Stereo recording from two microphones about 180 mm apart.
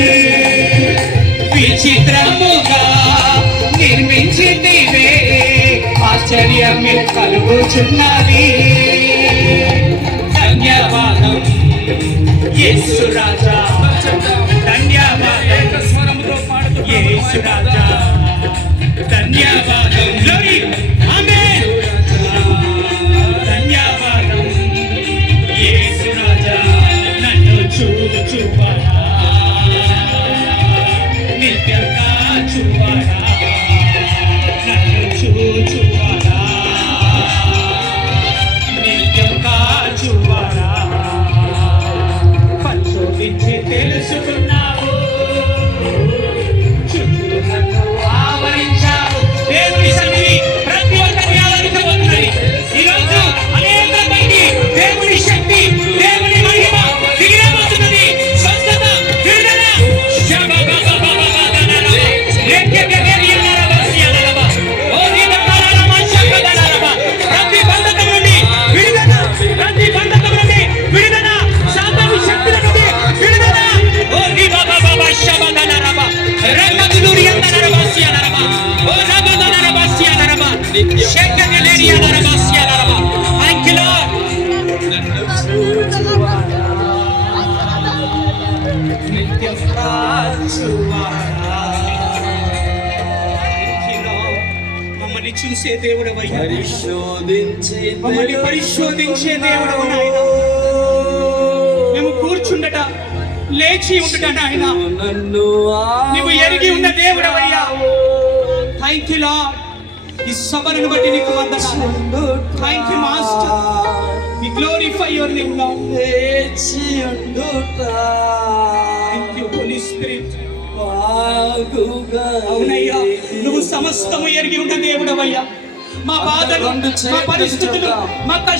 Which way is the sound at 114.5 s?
25° left (ahead or behind).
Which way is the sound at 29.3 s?
90° right.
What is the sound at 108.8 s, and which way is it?
A man's voice, 20° left (ahead or behind).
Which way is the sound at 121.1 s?
60° left (ahead or behind).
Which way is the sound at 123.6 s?
55° left (ahead or behind).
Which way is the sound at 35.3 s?
55° right (ahead or behind).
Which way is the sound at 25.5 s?
90° right.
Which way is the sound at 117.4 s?
55° left (ahead or behind).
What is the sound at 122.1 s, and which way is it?
Music, 60° left (ahead or behind).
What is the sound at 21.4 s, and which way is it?
Music, 90° right.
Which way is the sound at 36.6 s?
40° right (ahead or behind).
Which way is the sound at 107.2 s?
10° left (ahead or behind).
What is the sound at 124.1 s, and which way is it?
A man's voice, 45° left (ahead or behind).